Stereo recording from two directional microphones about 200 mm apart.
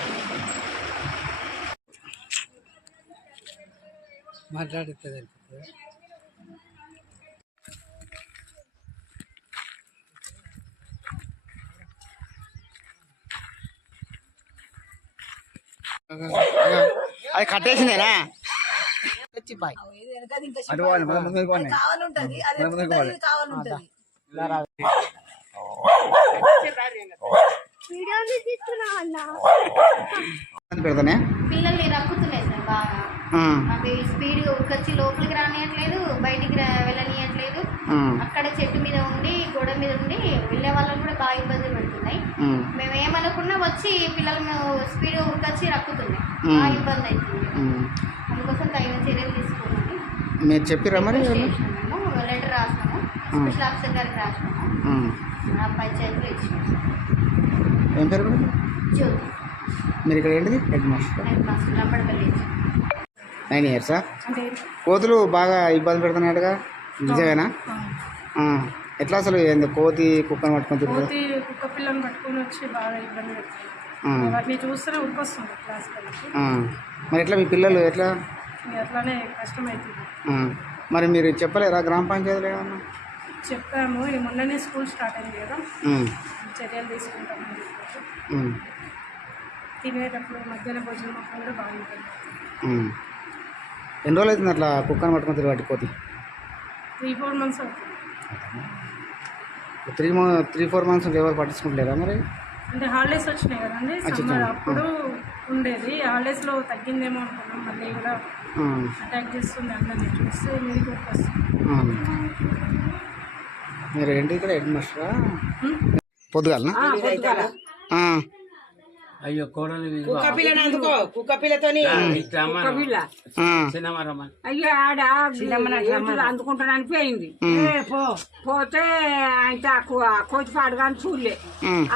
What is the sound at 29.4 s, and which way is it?
A woman's voice, 15° right (ahead or behind).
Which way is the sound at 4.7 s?
40° right (ahead or behind).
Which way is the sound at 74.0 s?
5° right (ahead or behind).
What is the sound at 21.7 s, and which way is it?
Speech, 35° left (ahead or behind).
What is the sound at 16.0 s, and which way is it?
Speech, 5° right (ahead or behind).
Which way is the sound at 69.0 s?
Centre (ahead or behind).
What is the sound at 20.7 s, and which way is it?
A man's voice, 60° left (ahead or behind).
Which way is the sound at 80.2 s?
5° right (ahead or behind).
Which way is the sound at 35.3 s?
10° right (ahead or behind).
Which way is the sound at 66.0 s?
Centre (ahead or behind).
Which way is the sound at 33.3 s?
5° right (ahead or behind).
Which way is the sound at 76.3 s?
5° right (ahead or behind).